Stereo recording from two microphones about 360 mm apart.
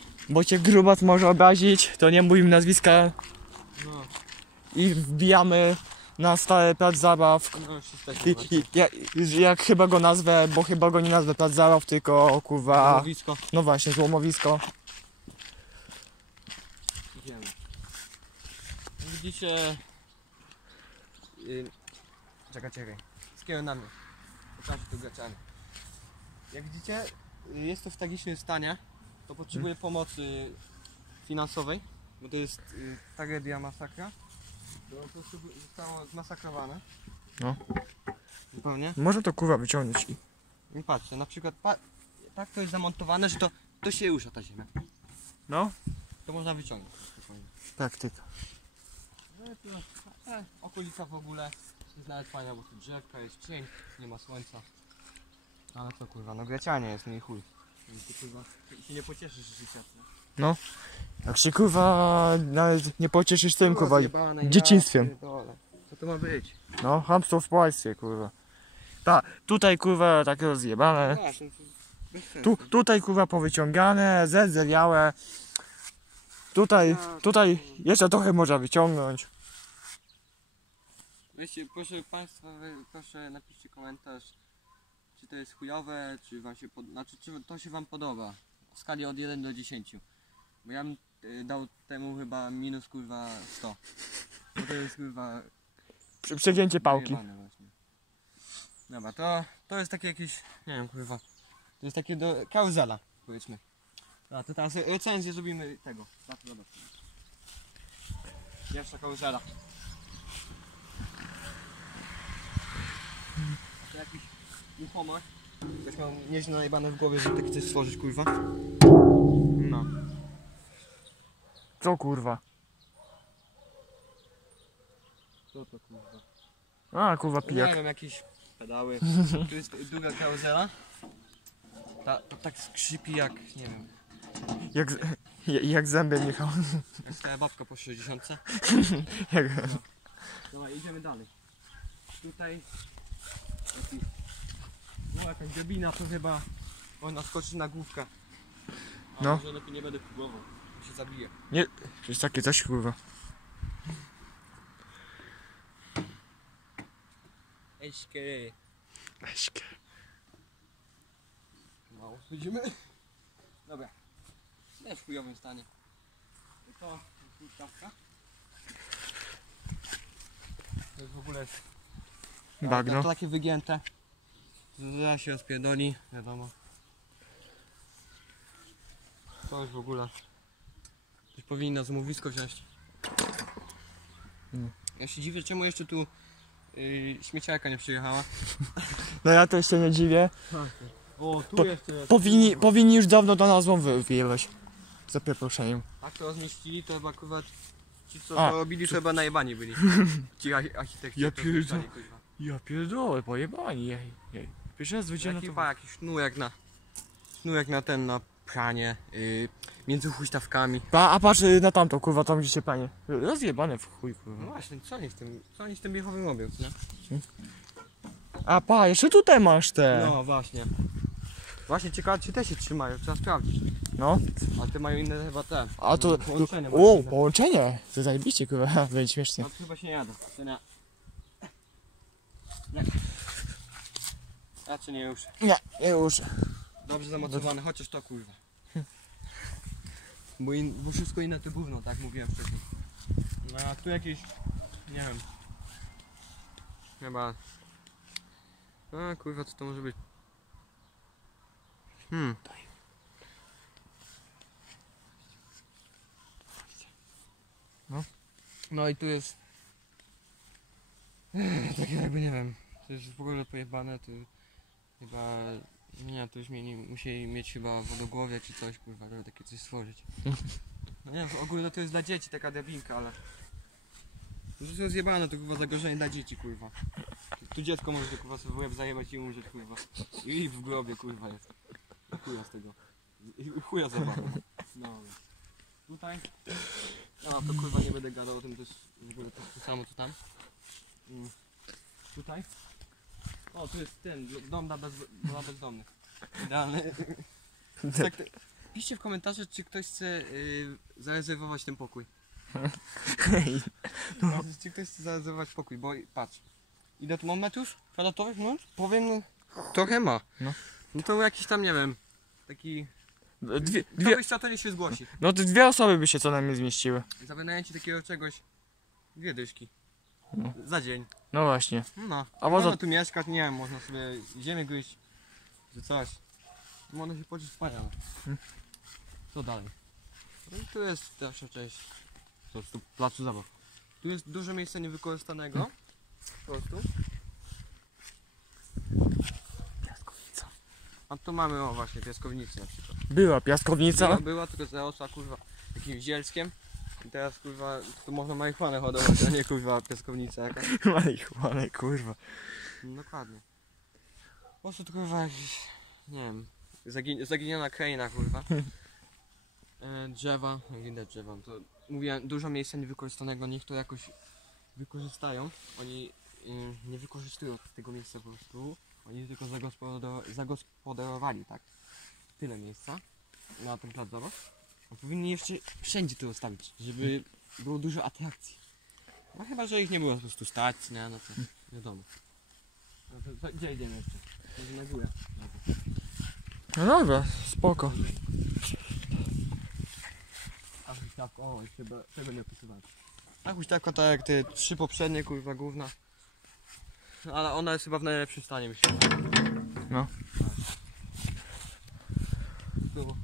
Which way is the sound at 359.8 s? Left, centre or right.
Right.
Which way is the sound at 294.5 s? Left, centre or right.
Centre.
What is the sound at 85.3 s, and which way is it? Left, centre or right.
Speech, centre.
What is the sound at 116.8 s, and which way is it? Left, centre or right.
Speech, right.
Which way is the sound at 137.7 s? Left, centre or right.
Right.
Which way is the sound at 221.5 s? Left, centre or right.
Centre.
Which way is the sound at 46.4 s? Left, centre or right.
Right.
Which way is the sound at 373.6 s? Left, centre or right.
Centre.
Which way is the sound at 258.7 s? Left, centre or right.
Right.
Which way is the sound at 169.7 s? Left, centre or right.
Left.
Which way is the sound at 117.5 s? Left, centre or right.
Right.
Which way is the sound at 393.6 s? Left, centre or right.
Right.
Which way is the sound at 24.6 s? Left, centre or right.
Left.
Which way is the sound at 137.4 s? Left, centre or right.
Right.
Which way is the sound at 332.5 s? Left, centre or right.
Centre.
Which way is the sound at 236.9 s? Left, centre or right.
Right.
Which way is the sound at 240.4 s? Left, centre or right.
Right.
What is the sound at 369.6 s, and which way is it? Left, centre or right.
Speech, centre.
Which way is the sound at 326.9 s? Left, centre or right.
Centre.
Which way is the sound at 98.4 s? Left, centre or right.
Centre.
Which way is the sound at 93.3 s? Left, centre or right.
Centre.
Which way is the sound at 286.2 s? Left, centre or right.
Centre.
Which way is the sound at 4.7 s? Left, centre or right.
Centre.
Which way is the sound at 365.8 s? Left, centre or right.
Right.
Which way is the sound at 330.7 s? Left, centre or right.
Centre.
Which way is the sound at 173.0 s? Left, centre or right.
Centre.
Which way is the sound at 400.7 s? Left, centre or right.
Centre.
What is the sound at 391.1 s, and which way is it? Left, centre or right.
Speech, right.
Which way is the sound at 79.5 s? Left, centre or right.
Centre.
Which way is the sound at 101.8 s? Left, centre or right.
Centre.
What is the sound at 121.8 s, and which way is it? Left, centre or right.
Speech, centre.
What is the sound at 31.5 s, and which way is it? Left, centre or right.
Speech, centre.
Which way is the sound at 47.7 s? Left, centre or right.
Centre.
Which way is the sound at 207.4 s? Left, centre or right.
Centre.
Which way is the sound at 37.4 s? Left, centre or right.
Centre.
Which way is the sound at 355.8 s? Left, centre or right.
Centre.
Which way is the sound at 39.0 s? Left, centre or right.
Centre.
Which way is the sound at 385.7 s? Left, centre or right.
Left.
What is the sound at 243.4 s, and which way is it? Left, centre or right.
Speech, right.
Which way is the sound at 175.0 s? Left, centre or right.
Right.